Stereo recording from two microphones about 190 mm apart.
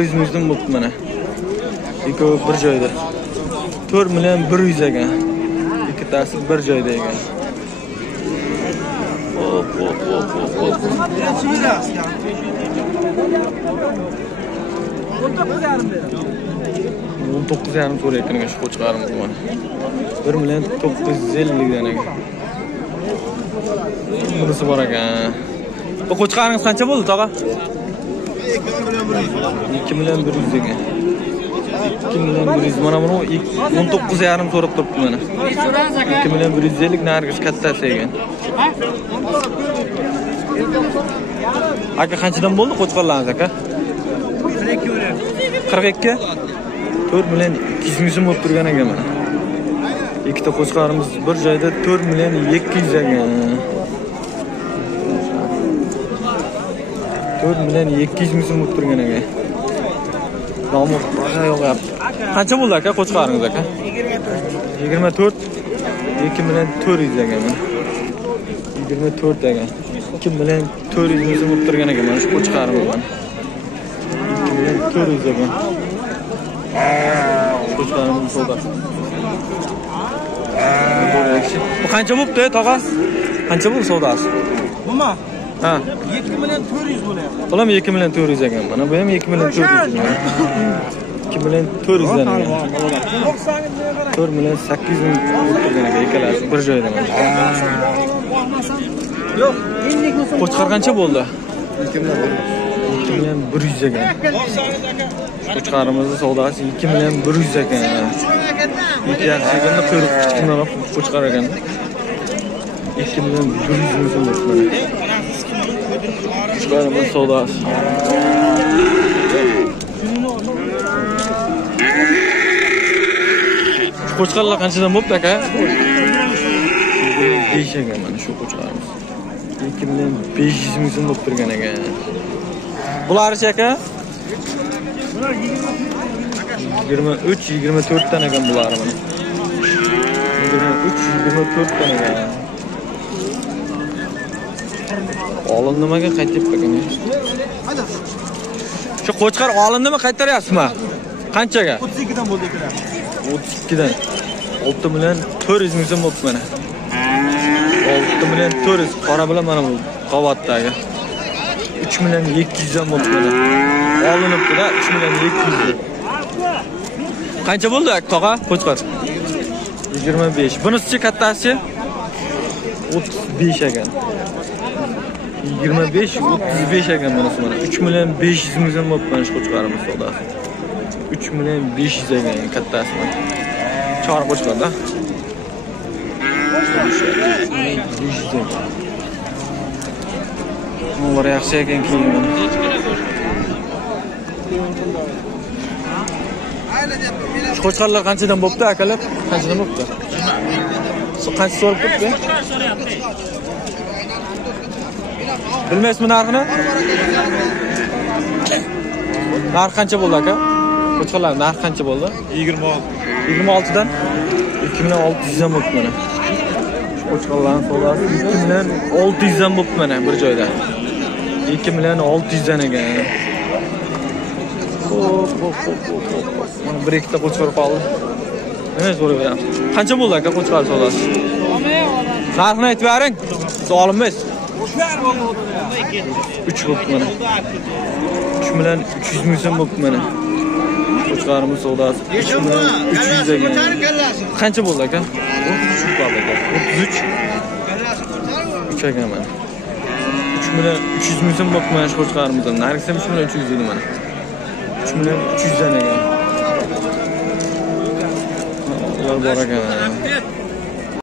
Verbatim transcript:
O'zimizdan bo'ldi mana. Ikkovi bir joyda. to'rt million bir yuz ekan. Ikkitasi bir joyda ekan. Hop hop hop hop. o'n to'qqiz yarim so'rayotgan shu qo'chqarimiz mana. bir million to'qqiz yuz ellik dan ekan. Bunisi bor ekan. Bu qo'chqaringiz qancha bo'ldi, tog'a? ikki million bir yuz ekan. ikki million bir yuz. Mana buni o'n to'qqiz yarim so'rab turibdi mana. ikki million bir yuz ellik nargis kattasi ekan. Aka qanchadan bo'ldi qo'chqarlaringiz aka? qirq ikki. to'rt million ikki yuz ming so'm bo'lib turgan ekan mana. Ikkita qo'chqarimiz bir joyda to'rt million ikki yuz ekan. to'rt million ikki yuz ming so'm bo'lib turgan ekan. Nomor baqa yo'qyapti. Qancha bo'ldi aka qo'chqaringiz aka? yigirma to'rt. ikki million to'rt yuz ekan mana. yigirma to'rt ekan. ikki million to'rt yuz ming so'm bo'lib turgan ekan mana shu qo'chqarimiz mana. ikki million to'rt yuz ekan. Qo'chqarimiz savdo. Bu qancha bo'libdi, tog'a? Qancha bo'ldi savdosi? Bumi? Ha. ikki million to'rt yuz bo'lyapti. Ular ikki million to'rt yuz ekan. Mana bu ham ikki million to'rt yuz. ikki million to'rt yuz dan ekan. to'rt million sakkiz yuz ming turgan ekan ikkalasi bir joyda mana. Yo'q, qo'chqar qancha bo'ldi? ikki million bir yuz ekan. Qo'chqarimizni savdosi ikki million bir yuz ekan. ikki yaxshi ekanda quyruq kichkinaroq qo'chqar ekan. ikki million bir yuz ming so'm bo'ldi. Qo'chqarimiz savdosi. Qo'chqarlar qanchadan bo'pti aka? besh ekan mana shu qo'chqarimiz. ikki million besh yuz ming so'm bo'lib turgan ekan. Bularchi aka? yigirma uch yigirma to'rt dan ekan bular mana. yigirma uch yigirma to'rt dan ekan. Olin nimaga qaytyapti ekan? Shu qo'chqar olindimi, qaytaryapsizmi? Qanchaga? o'ttiz ikki dan bo'ldi ekan. o'ttiz ikki dan. olti million to'rt yuz ming so'm bo'ldi mana. olti million to'rt yuz qora bilan mana bu qavatdagi. uch million ikki yuz dan bo'ldi mana. Olinibdi-da uch million ikki yuz. Qancha bo'ldi tog'a qo'chqar? yigirma besh. Bunisi kattasi o'ttiz besh ekan. yigirma besh o'ttiz besh ekan bunisi mana. uch million besh yuz ming so'm bo'lib mana shu qo'chqarimiz savdosi. uch million besh yuz ekan kattasi mana. Chor qo'chqarda. Ular yaxshi ekan keyin. Qo'chqarlar qanchadan bo'pti akalar? Qanchadan bo'pti? Qancha so'rab turibdi? Bilmaysizmi narxini? Narx qancha bo'ldi aka? Qo'chqarlar narx qancha bo'ldi? yigirma olti. yigirma olti dan ikki million olti yuz dan bo'pti mana. Qo'chqarlarning savdosi ikki million olti yuz dan bo'pti mana bir joyda. ikki million olti yuz dan ekan. Hop hop hop hop. Mana bir ikkita qo'chqar qoldi. Nima so'rayapsiz? Qancha bo'ldi aka qo'chqar savdosi? Narxini aytib bering. Siz olinmaysiz. uch bo'pti mana. uch million uch yuz ming so'm bo'pti mana. Qo'chqarimiz savdosi uch million uch yuz ekan. Qancha bo'ldi aka? o'ttiz uch bo'ldi aka. o'ttiz uch. uch ekan mana. uch million uch yuz ming so'm bo'pti mana shu qo'chqarimizdan. Narxi uch million uch yuz edi mana. uch million uch yuz dan ekan. Ular bor ekan.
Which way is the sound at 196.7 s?
75° right (ahead or behind).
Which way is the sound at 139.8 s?
30° left (ahead or behind).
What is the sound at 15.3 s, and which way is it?
Speech, 55° right (ahead or behind).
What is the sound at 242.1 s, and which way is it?
A man's voice, 75° right (ahead or behind).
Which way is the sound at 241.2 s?
Centre (ahead or behind).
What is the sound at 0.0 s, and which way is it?
A man's voice, centre (ahead or behind).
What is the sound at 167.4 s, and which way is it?
A man's voice, 5° right (ahead or behind).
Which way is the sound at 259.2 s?
70° right (ahead or behind).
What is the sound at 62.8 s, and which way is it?
Speech, centre (ahead or behind).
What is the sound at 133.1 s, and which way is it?
Speech, 15° right (ahead or behind).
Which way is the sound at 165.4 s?
20° left (ahead or behind).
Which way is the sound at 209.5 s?
20° right (ahead or behind).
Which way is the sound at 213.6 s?
20° right (ahead or behind).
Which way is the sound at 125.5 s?
50° right (ahead or behind).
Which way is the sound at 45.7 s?
10° right (ahead or behind).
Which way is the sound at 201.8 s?
70° right (ahead or behind).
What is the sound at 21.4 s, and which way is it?
A man's voice, centre (ahead or behind).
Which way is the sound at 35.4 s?
55° right (ahead or behind).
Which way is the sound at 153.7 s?
Centre (ahead or behind).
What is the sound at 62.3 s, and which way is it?
Speech, 15° right (ahead or behind).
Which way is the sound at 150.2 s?
5° right (ahead or behind).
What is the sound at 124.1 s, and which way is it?
Speech, 5° right (ahead or behind).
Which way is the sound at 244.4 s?
5° left (ahead or behind).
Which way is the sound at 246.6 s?
Centre (ahead or behind).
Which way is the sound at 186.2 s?
75° right (ahead or behind).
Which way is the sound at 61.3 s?
10° left (ahead or behind).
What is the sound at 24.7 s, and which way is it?
A man's voice, 5° right (ahead or behind).